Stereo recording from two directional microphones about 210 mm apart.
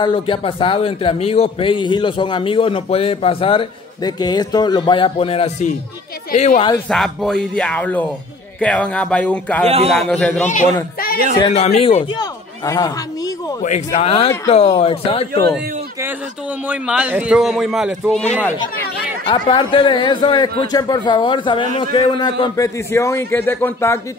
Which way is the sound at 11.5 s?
30° left (ahead or behind).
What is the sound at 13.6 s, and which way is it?
Speech, 35° left (ahead or behind).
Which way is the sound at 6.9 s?
Centre (ahead or behind).